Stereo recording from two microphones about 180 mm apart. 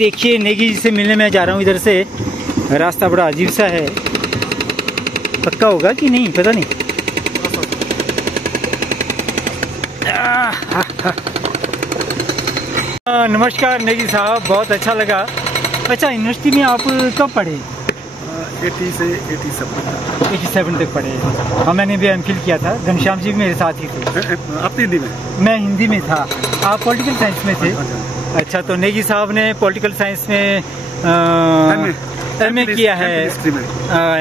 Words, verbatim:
देखिए नेगी जी से मिलने में जा रहा हूँ इधर से। रास्ता बड़ा अजीब सा है, पक्का होगा कि नहीं पता नहीं। आ, हा, हा। आ, नमस्कार नेगी साहब, बहुत अच्छा लगा। अच्छा, यूनिवर्सिटी में आप कब पढ़े? एटी से एटी सेवन एटी सेवन तक पढ़े। हाँ, मैंने भी एम फिल किया था। घनश्याम जी भी मेरे साथ ही थे। आप हिंदी में? मैं हिंदी में था, आप पॉलिटिकल साइंस में थे। अच्छा, तो नेगी साहब ने पॉलिटिकल साइंस में एम ए किया है।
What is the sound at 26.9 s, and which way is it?
Speech, 10° left (ahead or behind).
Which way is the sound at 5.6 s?
10° left (ahead or behind).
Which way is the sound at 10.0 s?
20° left (ahead or behind).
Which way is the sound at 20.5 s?
Centre (ahead or behind).